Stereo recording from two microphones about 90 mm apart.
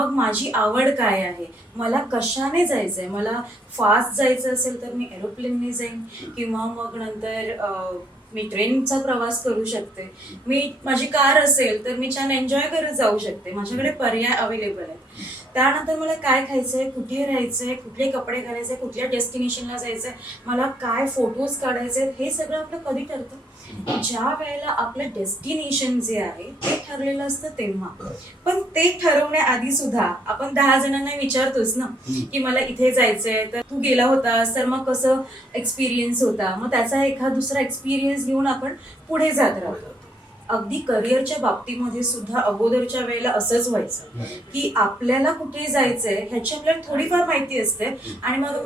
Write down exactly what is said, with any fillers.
मग माझी आवड काय आहे, मला कशाने जायचं आहे, मला फास्ट जायचं असेल तर मी एरोप्लेनने जाईन किंवा मग नंतर मी ट्रेनचा प्रवास करू शकते, मी माझी कार असेल तर मी छान एन्जॉय करत जाऊ शकते, माझ्याकडे पर्याय अवेलेबल आहेत. त्यानंतर मला काय खायचं आहे, कुठे राहायचं आहे, कुठले कपडे घालायचे, कुठल्या डेस्टिनेशनला जायचं आहे, मला काय फोटोज काढायचे आहेत, हे सगळं आपलं कधी ठरतं ज्या वेळेला आपलं डेस्टिनेशन जे आहे ते ठरलेलं असतं तेव्हा. पण ते ठरवण्याआधी सुद्धा आपण दहा जणांना विचारतोच ना की मला इथे जायचंय, तर तू गेला होतास तर मग कसं एक्सपिरियन्स होता, मग त्याचा एखादा दुसरा एक्सपिरियन्स घेऊन आपण पुढे जात राहतो. अगदी करिअरच्या बाबतीमध्ये सुद्धा अगोदरच्या वेळेला असंच व्हायचं की आपल्याला कुठे जायचंय ह्याची आपल्याला थोडीफार माहिती असते आणि मग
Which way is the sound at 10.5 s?
20° right (ahead or behind).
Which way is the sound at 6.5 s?
15° right (ahead or behind).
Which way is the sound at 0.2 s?
20° right (ahead or behind).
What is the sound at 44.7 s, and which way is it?
A woman's voice, 20° right (ahead or behind).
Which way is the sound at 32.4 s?
20° right (ahead or behind).